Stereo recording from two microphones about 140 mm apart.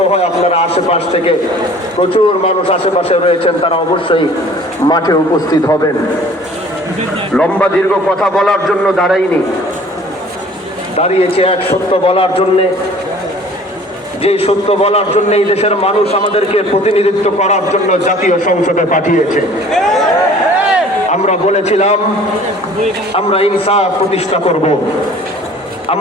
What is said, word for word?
আপনারা আশেপাশ থেকে প্রচুর মানুষ আশেপাশে রয়েছেন, তারা অবশ্যই মাঠে উপস্থিত হবেন। লম্বা দীর্ঘ কথা বলার জন্য দাঁড়াইনি, দাঁড়িয়েছে এক সত্য বলার জন্যে, যে সত্য বলার জন্য এই দেশের মানুষ আমাদেরকে প্রতিনিধিত্ব করার জন্য জাতীয় সংসদে পাঠিয়েছে। আমরা বলেছিলাম আমরা ইনসাফ প্রতিষ্ঠা করব।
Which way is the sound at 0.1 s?
50° left (ahead or behind).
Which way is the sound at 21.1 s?
55° left (ahead or behind).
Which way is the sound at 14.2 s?
45° left (ahead or behind).